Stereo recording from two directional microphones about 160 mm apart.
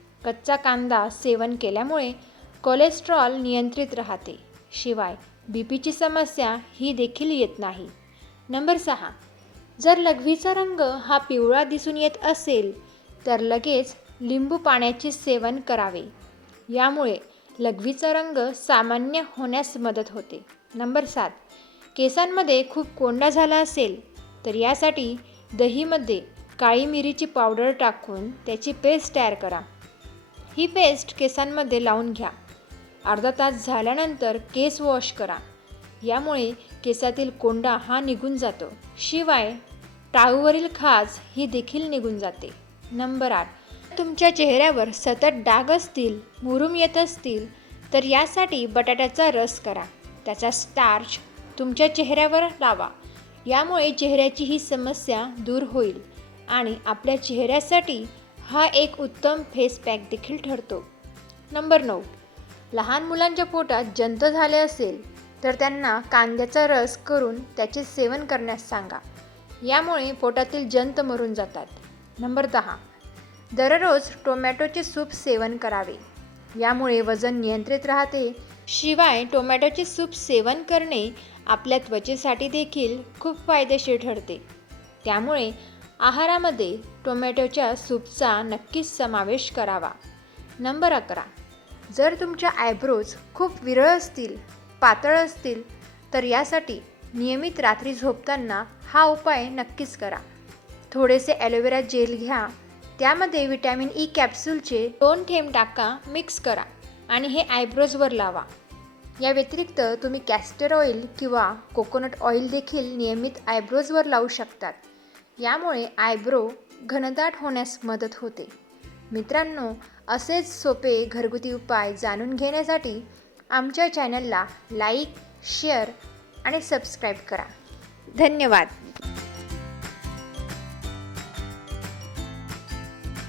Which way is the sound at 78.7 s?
40° left (ahead or behind).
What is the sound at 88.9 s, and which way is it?
A woman's voice, 35° left (ahead or behind).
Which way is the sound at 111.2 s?
20° left (ahead or behind).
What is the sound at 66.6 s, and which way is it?
A woman's voice, 25° left (ahead or behind).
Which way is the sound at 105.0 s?
40° left (ahead or behind).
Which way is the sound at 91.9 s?
15° left (ahead or behind).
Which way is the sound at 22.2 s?
30° left (ahead or behind).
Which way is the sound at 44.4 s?
45° left (ahead or behind).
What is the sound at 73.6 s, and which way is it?
A woman's voice, 15° left (ahead or behind).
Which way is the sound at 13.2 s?
25° left (ahead or behind).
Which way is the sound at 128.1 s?
50° left (ahead or behind).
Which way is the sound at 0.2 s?
30° left (ahead or behind).